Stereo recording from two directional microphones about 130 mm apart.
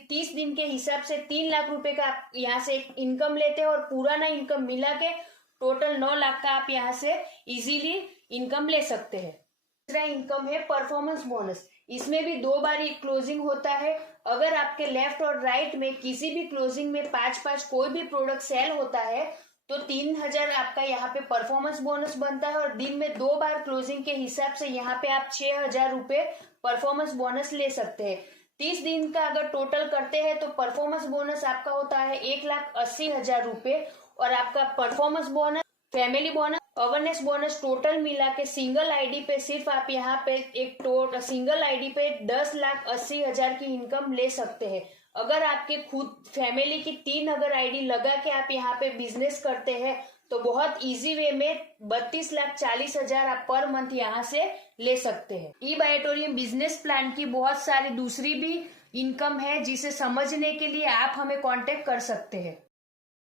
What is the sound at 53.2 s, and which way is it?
A woman's voice, 40° right (ahead or behind).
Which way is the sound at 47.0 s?
35° right (ahead or behind).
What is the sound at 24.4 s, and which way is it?
A woman's voice, 45° right (ahead or behind).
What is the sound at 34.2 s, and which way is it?
A woman's voice, 40° right (ahead or behind).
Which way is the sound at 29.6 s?
40° right (ahead or behind).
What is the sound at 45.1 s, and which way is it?
A woman's voice, 35° right (ahead or behind).